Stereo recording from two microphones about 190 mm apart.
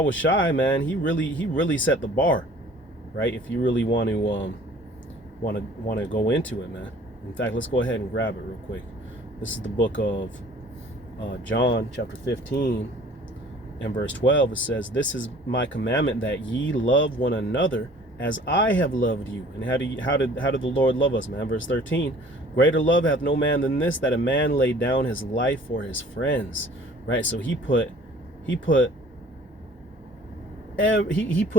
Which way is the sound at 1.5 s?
80° left.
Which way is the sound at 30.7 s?
80° left.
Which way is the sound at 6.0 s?
75° left (ahead or behind).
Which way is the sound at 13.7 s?
80° left.